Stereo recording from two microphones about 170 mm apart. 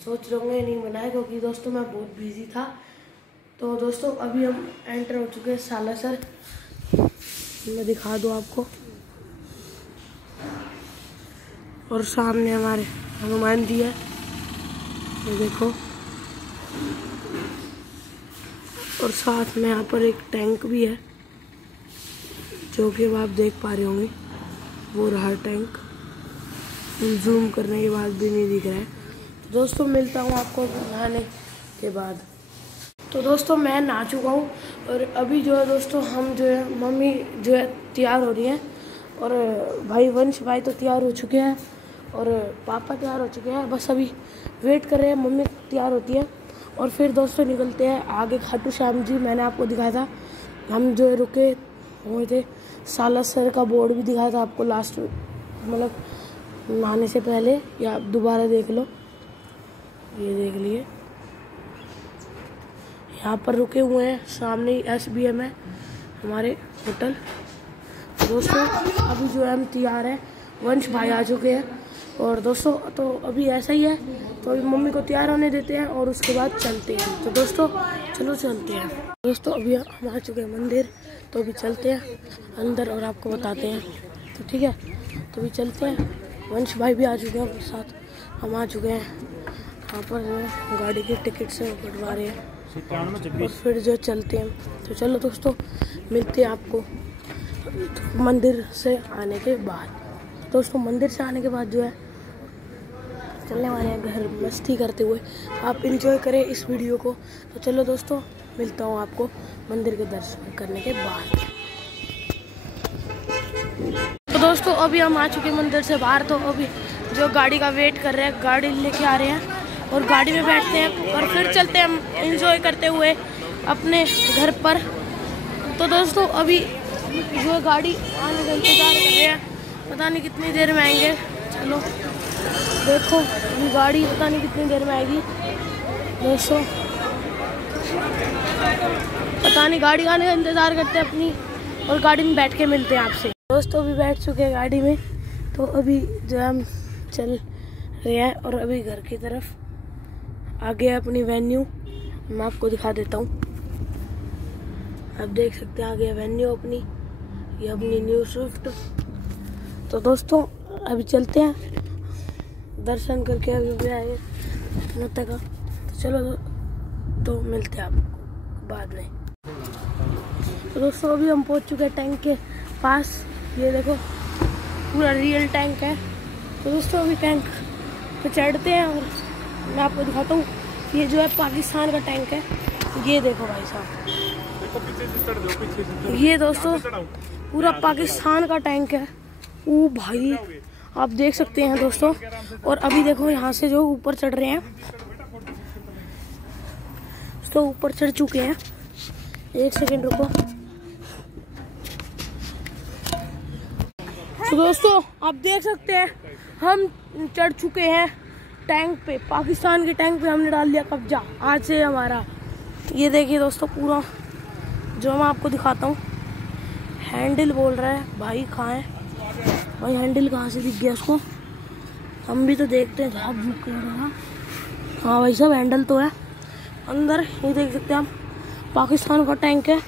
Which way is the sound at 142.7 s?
20° left (ahead or behind).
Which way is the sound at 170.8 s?
15° right (ahead or behind).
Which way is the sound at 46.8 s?
5° right (ahead or behind).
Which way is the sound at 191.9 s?
Centre (ahead or behind).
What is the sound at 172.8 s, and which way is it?
Speech, 5° right (ahead or behind).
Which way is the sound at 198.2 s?
20° right (ahead or behind).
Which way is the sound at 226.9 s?
Centre (ahead or behind).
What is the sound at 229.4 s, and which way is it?
Speech, centre (ahead or behind).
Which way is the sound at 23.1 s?
20° left (ahead or behind).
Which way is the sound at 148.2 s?
15° right (ahead or behind).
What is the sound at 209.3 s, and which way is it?
A woman's voice, 20° right (ahead or behind).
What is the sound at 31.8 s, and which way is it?
Speech, 15° right (ahead or behind).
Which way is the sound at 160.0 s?
15° right (ahead or behind).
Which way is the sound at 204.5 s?
40° right (ahead or behind).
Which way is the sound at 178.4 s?
Centre (ahead or behind).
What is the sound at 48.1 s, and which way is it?
A woman's voice, 25° right (ahead or behind).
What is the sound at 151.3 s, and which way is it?
Speech, 30° right (ahead or behind).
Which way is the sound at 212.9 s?
5° right (ahead or behind).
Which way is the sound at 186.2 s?
5° left (ahead or behind).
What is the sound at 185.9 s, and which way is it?
Speech, 20° left (ahead or behind).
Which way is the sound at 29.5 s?
30° right (ahead or behind).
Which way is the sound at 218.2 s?
Centre (ahead or behind).